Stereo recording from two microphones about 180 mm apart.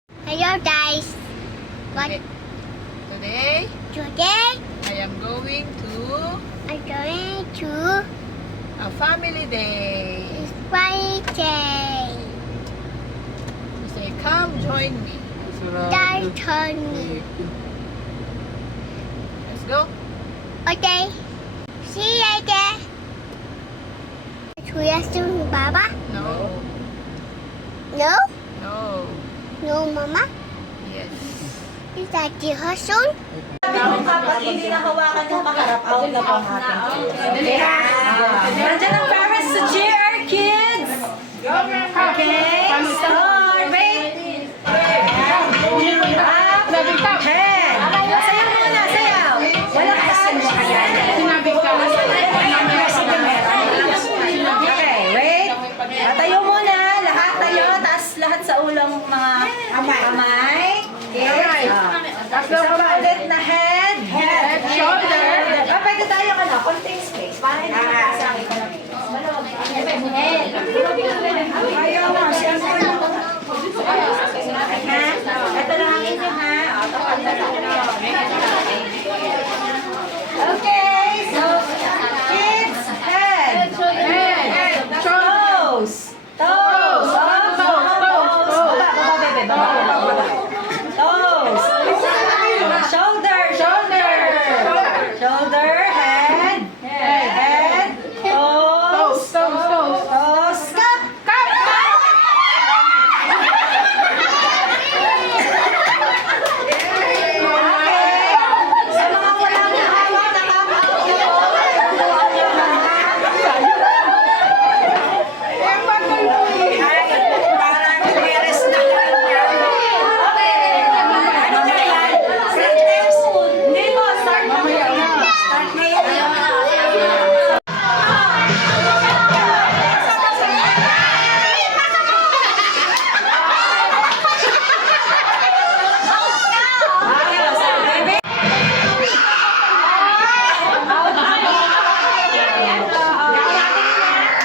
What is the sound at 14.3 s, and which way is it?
Speech, 15° left (ahead or behind).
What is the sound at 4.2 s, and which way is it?
Speech, 5° right (ahead or behind).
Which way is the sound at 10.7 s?
5° right (ahead or behind).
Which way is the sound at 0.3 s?
5° right (ahead or behind).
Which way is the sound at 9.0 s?
20° left (ahead or behind).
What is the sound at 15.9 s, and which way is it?
Child singing, 5° right (ahead or behind).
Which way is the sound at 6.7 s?
5° right (ahead or behind).